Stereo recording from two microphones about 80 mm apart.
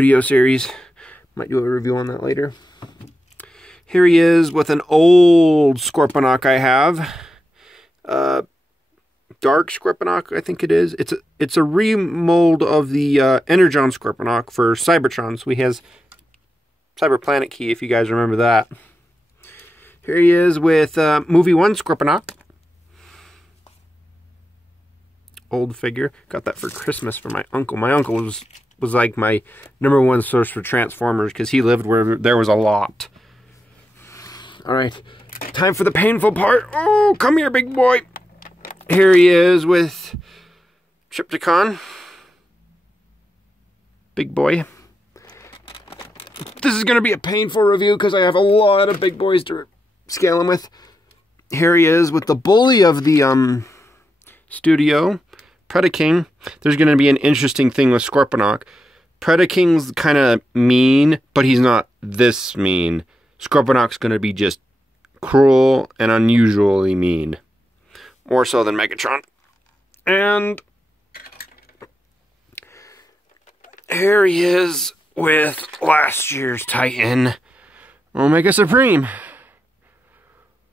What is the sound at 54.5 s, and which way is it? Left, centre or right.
Speech, centre.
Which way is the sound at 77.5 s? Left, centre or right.
Centre.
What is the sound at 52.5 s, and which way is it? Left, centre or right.
Speech, left.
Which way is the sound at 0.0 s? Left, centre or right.
Centre.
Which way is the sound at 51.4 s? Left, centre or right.
Left.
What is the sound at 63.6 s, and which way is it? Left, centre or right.
Speech, centre.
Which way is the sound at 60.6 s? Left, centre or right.
Centre.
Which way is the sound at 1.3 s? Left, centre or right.
Left.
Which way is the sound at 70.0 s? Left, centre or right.
Left.